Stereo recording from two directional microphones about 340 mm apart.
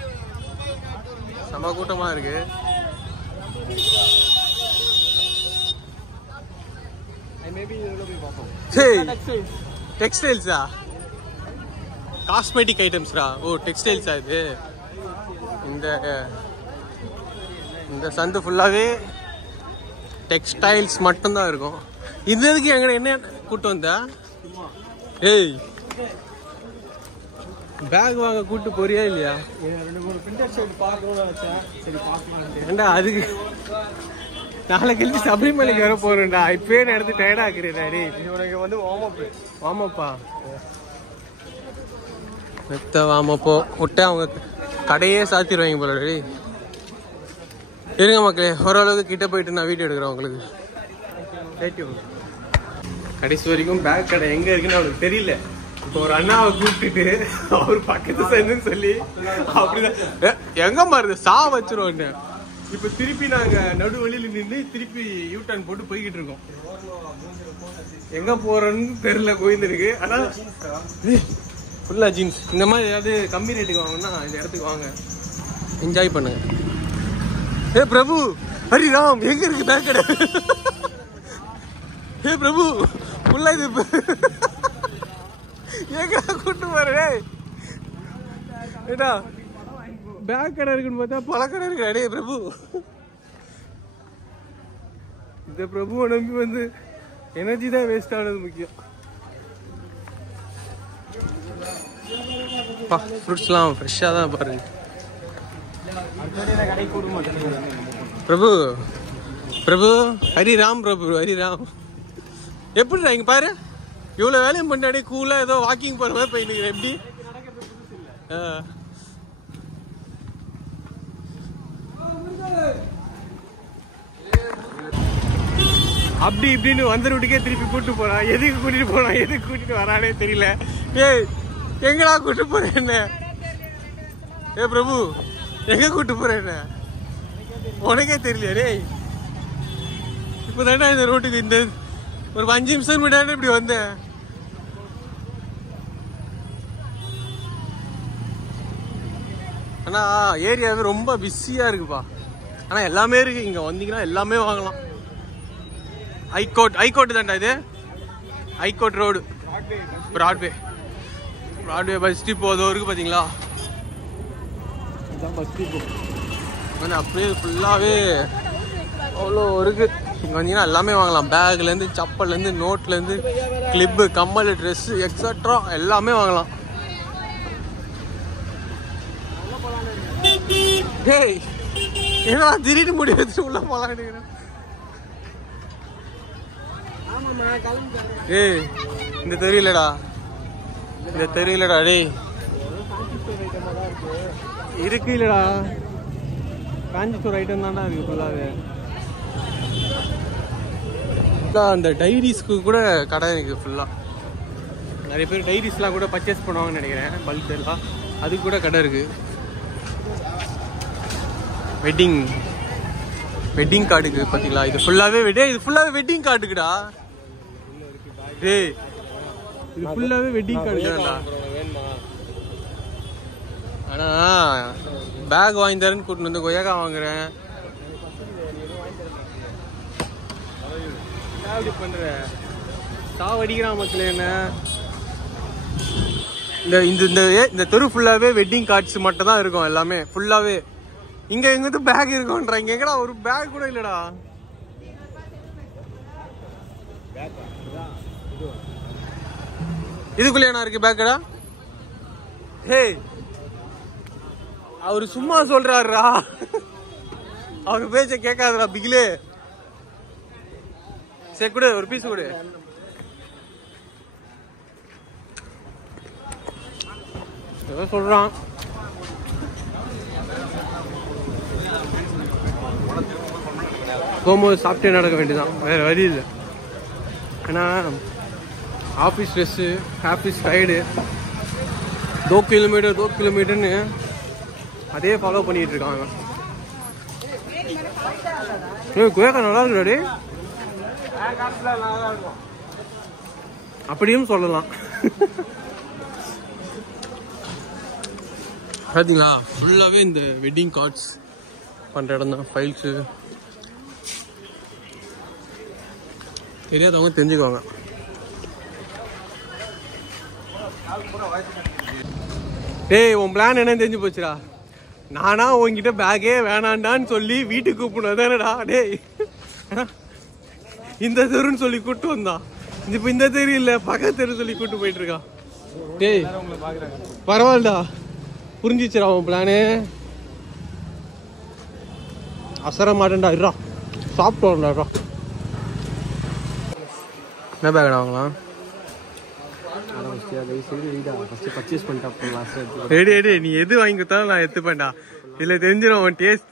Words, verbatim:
செம கூட்டமா இருக்கு. டெக்ஸ்டைல்ஸா? காஸ்மெட்டிக் ஐட்டம்ஸ்ரா? ஓ டெக்ஸ்டைல்ஸா இது? இந்த இந்த சந்து ஃபுல்லாவே டெக்ஸ்டைல்ஸ் மட்டும்தான் இருக்கும். இதுக்கு எங்க என்ன கூட்டு வந்தா? ஏய் பேக் வாங்க கூட்டு போறியா இல்லையா? ஏண்டா அதுக்கு நாளைக்கு எழுதி சபரிமலைக்கு வர போறேன்டா. இப்பயே நடந்து டயர்டா ஆக்குறேன். உனக்கு வந்து வார்ம் வார்மப்பா மெத்த வார்மப்போ விட்டு அவங்க கடையே சாத்திடுவாங்க போல. இருங்க மக்களே, ஓரளவுக்கு கிட்ட போயிட்டு நான் வீடியோ எடுக்கிறேன் உங்களுக்கு. கடைசி வரைக்கும் பேக் கடை எங்க இருக்குன்னு அவனுக்கு தெரியல. இப்போ ஒரு அண்ணாவை கூப்பிட்டுட்டு அவர் பக்கத்து சேர்ந்துன்னு சொல்லி அப்படிதான் எங்க மாறுது சா வச்சிருவோன்னு. இப்ப திருப்பி நாங்க நடு வழியில நின்று திருப்பி யூ டர்ன் போட்டு போய்கிட்டு இருக்கோம். எங்க போறோன்னு தெரியல கோயிலுக்கு. ஆனா ஃபுல்லா ஜீன்ஸ். இந்த மாதிரி ஏதாவது கம்மி ரேட்டுக்கு வாங்கன்னா இந்த இடத்துக்கு வாங்க, என்ஜாய் பண்ணுங்க. ஏ பிரபு, ஹரிராம் எங்க இருக்கு பேக் கடை? ஏ பிரபு ஃபுல்லா இது எங்க கூட்டு போறே? ஏடா பேக் கடை இருக்குன்னு பார்த்தா பல கடை இருக்கு. அடே பிரபு, இந்த பிரபுவை நம்பி வந்து எனர்ஜி தான் வேஸ்ட் ஆனது முக்கியம். ஃப்ரூட்ஸ்லாம் ஃப்ரெஷ்ஷாக தான் பாருங்க. பிரபு பிரபு ஹரிராம் பிரபு ஹரிராம் எப்படிடா இங்க பாரு, இவ்வளோ வேலையும் பண்ணாடி கூலாக ஏதோ வாக்கிங் போகிற மாதிரி போயிட்டு எப்படி? அப்படி இப்படின்னு வந்த ரூட்டுக்கே திருப்பி கூட்டு போறான். எதுக்கு கூட்டிட்டு போறான், எதுக்கு கூட்டிட்டு வரானே தெரியல. ஏய் எங்கடா கூட்டு போறேன் என்ன? ஏ பிரபு எங்க கூட்டு போறேன் என்ன உனக்கே தெரியல. டேய் இப்பதானே இந்த ரோட்டுக்கு இந்த ஒரு அஞ்சு நிமிஷம் முன்னாடி இப்படி வந்தேன். ஆனா ஏரியாவே ரொம்ப பிஸியா இருக்குப்பா. ஆனா எல்லாமே இருக்கு, இங்க வந்தீங்கன்னா எல்லாமே வாங்கலாம். ஹைகோர்ட் ஹைகோர்ட் தான்டா இது, high court road, Broadway Broadway bus depot அதோ இருக்கு பாத்தீங்களா? பஸ் டிப்போ அப்படியே ஃபுல்லாவே அவ்வளோ இருக்கு. இங்கே வந்தீங்கன்னா எல்லாமே வாங்கலாம். பேக்லேருந்து சப்பல்லேருந்து நோட்லேருந்து கிளிப்பு கம்மல் ட்ரெஸ்ஸு எக்ஸட்ரா எல்லாமே வாங்கலாம். ஏய் என்னடா திடீர்னு முடி வச்சுட்டு உள்ள போகலான்னு ஏய் இந்த தெரியலடா இந்த தெரியலடா டேய் இருக்கு இல்லடா காஞ்சிபுரம் ஐட்டம் தான்டா இருக்கு ஃபுல்லாவே. அந்த டைரிஸ்க்கு கூட கடை இருக்கு ஃபுல்லா. நிறைய பேர் டைரிஸ்லாம் கூட பர்ச்சேஸ் பண்ணுவாங்கன்னு நினைக்கிறேன். பல்க் எல்லாம் அதுக்கு கூட கடை இருக்கு. வெட்டிங் வெட்டிங் கார்டுக்கு பார்த்தீங்களா? இது ஃபுல்லாவே வெட்டே இது ஃபுல்லாவே வெட்டிங் கார்டுக்குடா. டேய் இது ஃபுல்லாவே வெட்டிங் கார்டுக்குடா. ஆனா பேக் வாங்கி தரேன்னு கூட்டிட்டு வந்து கொய்யாக்கா வாங்குறேன். பண்ற சாவடிக்கிறான் மக்கள். என்ன இந்த இந்த தெரு ஃபுல்லாவே வெட்டிங் கார்ட்ஸ் மட்டும் தான் இருக்கும். எல்லாமே ஃபுல்லாவே இங்க எங்கிட்ட பேக் இருக்கும்ன்ற. இங்க எங்கடா ஒரு பேக் கூட இல்லடா. இதுக்குள்ள என்ன இருக்கு பேக்கடா? ஹே அவரு சும்மா சொல்றாருடா. அவரு பேச்ச கேட்காதடா பிகிலே. சரி கொடு ஒரு பீஸ் கொடு. ஏதோ சொல்றான். போகும்போது சாப்பிட்டே நடக்க வேண்டியதான், வேற வழி இல்லை. ஏன்னா ஆஃபீஸ் ட்ரெஸ்ஸு ஆஃபீஸ் டைடு दो किलोमीटर दो किलोमीटरன்னு அதே ஃபாலோ பண்ணிட்டு இருக்காங்க. கொய்யாக்கா நல்லா இருக்குடாடி அப்படியும் சொல்லலாம். பார்த்தீங்களா ஃபுல்லாகவே இந்த வெட்டிங் கார்ட்ஸ் பண்ணுற இடம் தான். ஃபைல்ஸு தெரியாதவங்க தெரிஞ்சுக்குவாங்க. டேய் உன் பிளான் என்னன்னு தெரிஞ்சு போச்சுடா. நானா உங்ககிட்ட பேக்கே வேணாண்டான்னு சொல்லி வீட்டுக்கு கூப்பிடணும் தானடா. டேய் இந்த தெருன்னு சொல்லி கூப்பிட்டு வந்தான். இப்போ இந்த தெரு இல்லை பக்கத்து தெரு சொல்லி கூப்பிட்டு போயிட்டு இருக்கான். டேய் பரவாயில்லடா புரிஞ்சிச்சுடா உன் பிளானு. அசர மாட்டேன்டா. இருடா சாப்பிட்டு வரலாம்டா. என்ன பேக்கடா வாங்கலாம்? நீ எது வாங்கி கொடுத்தாலும் நான் எடுத்துப்பேன்டா. இதுல தெரிஞ்சிடும் உன் டேஸ்ட்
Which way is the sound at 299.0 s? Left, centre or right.
Centre.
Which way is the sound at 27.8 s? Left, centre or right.
Left.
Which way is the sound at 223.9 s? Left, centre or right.
Left.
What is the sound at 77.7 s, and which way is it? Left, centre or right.
A man's voice, centre.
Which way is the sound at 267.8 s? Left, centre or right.
Centre.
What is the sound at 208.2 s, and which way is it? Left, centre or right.
Speech, centre.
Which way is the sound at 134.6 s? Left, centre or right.
Centre.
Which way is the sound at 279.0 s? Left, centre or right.
Centre.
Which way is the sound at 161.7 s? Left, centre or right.
Centre.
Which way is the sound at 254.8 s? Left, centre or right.
Centre.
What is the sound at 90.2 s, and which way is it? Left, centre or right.
A man's voice, left.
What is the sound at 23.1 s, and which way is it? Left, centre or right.
Speech, centre.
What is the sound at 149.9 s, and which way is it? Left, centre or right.
Speech, centre.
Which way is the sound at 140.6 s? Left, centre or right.
Centre.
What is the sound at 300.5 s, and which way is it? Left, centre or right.
A man's voice, centre.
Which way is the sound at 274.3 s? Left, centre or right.
Centre.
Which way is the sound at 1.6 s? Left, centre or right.
Centre.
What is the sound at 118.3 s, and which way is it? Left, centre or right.
Speech, centre.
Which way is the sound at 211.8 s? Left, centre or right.
Centre.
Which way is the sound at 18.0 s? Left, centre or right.
Centre.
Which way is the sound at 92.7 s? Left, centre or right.
Centre.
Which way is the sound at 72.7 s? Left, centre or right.
Centre.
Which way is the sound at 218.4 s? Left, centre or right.
Centre.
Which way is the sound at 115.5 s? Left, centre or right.
Centre.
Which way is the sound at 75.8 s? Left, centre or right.
Centre.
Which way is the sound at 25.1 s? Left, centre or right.
Centre.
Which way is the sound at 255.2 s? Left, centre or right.
Centre.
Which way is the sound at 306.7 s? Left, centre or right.
Centre.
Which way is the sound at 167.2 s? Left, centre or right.
Centre.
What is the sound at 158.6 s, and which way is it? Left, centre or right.
Speech, centre.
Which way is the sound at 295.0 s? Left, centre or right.
Centre.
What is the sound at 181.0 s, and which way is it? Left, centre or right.
Speech, left.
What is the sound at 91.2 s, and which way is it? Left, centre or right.
A man's voice, centre.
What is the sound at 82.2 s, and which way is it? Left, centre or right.
A man's voice, centre.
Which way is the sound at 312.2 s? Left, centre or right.
Centre.